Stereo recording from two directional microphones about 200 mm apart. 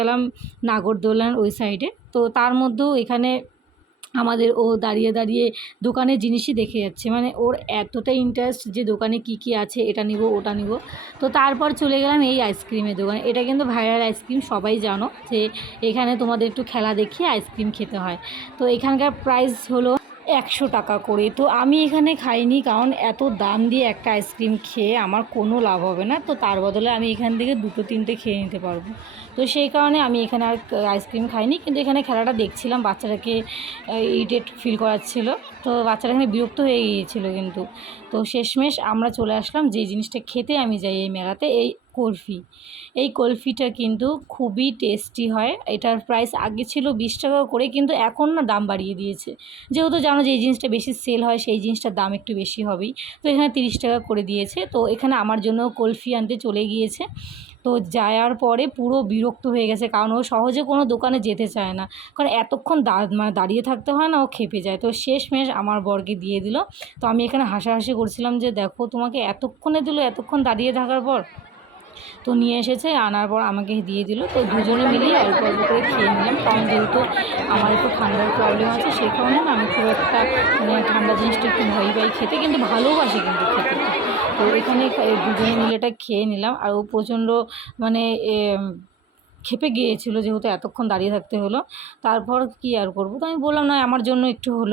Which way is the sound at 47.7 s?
30° right (ahead or behind).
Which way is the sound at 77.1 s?
30° right (ahead or behind).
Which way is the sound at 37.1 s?
40° right (ahead or behind).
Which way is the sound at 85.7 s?
35° right (ahead or behind).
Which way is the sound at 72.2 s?
30° right (ahead or behind).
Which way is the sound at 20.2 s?
40° right (ahead or behind).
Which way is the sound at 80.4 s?
35° right (ahead or behind).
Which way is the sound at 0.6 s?
25° right (ahead or behind).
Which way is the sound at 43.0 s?
30° right (ahead or behind).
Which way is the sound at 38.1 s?
30° right (ahead or behind).